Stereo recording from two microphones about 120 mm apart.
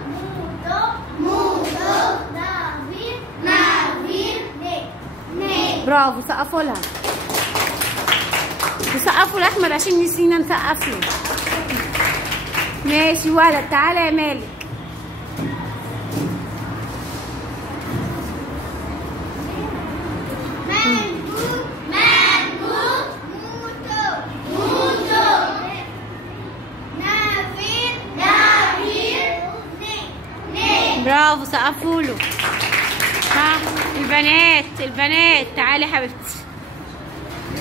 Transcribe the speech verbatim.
Mudo. Mudo. Navir. Navir. Nek. Nek. برافو، سقفوا لها. وسقفوا الأحمر عشان نسينا نسقف له. ماشي ولد، تعالى يا مالك. برافو، سقفوا له. ها البنات البنات تعالي يا حبيبتي.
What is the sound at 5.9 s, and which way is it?
A woman's voice, 15° right (ahead or behind).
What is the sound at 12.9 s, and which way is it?
A woman's voice, 10° right (ahead or behind).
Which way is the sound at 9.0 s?
10° right (ahead or behind).